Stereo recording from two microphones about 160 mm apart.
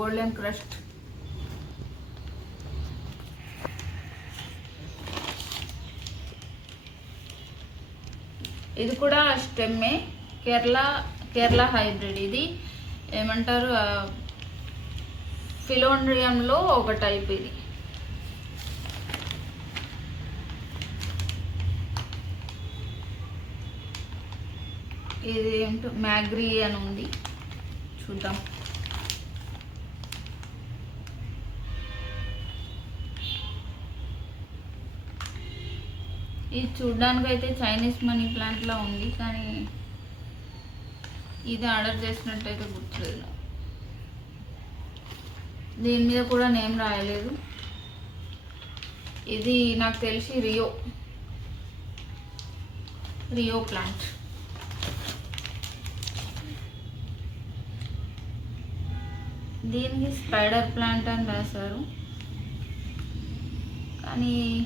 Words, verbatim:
golden crust ఇది కూడా స్టెమ్మే Kerala Kerala hybrid ఇది ఏమంటారు ఫిలోండ్రియంలో ఒక టైప్ ఇది ఇది ఏంటో మ్యాగ్రీ అని ఉంది చూద్దాం ఇది చూడడానికి అయితే చైనీస్ మనీ ప్లాంట్ లా ఉంది కానీ ఇది ఆర్డర్ చేసినట్టయితే గుర్తులేదు దీని మీద కూడా నేమ్ రాయలేదు ఇది నాకు తెలిసి రియో రియో ప్లాంట్ దీనికి స్పైడర్ ప్లాంట్ అని రాశారు కానీ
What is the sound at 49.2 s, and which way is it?
A woman's voice, 10° left (ahead or behind).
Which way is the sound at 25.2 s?
15° left (ahead or behind).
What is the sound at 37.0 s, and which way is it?
A woman's voice, 10° left (ahead or behind).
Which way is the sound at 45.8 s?
15° left (ahead or behind).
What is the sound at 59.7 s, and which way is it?
A woman's voice, 10° left (ahead or behind).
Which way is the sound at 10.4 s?
5° left (ahead or behind).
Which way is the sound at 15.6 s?
20° left (ahead or behind).